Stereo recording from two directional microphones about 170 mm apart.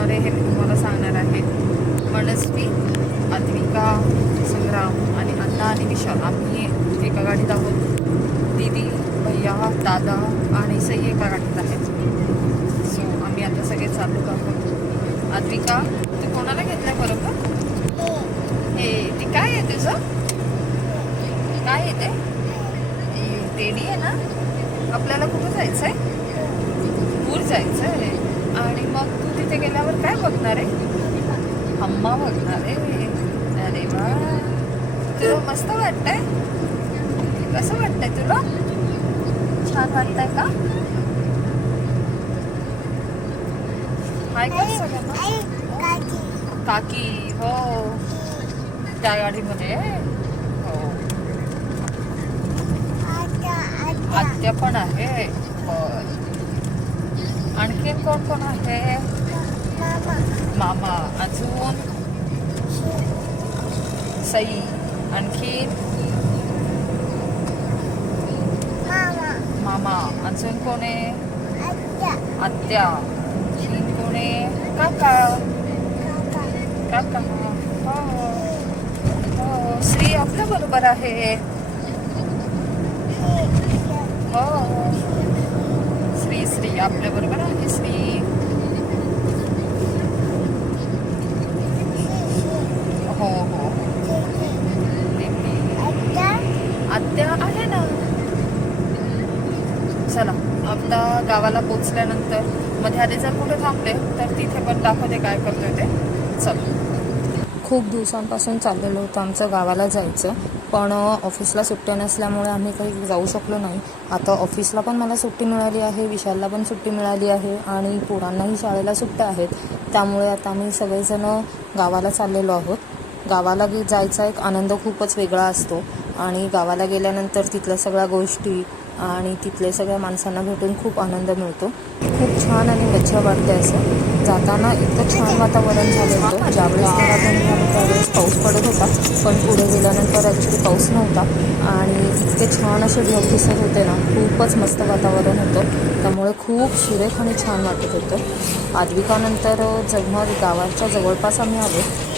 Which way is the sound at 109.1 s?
15° left (ahead or behind).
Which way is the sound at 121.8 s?
25° left (ahead or behind).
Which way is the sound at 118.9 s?
20° left (ahead or behind).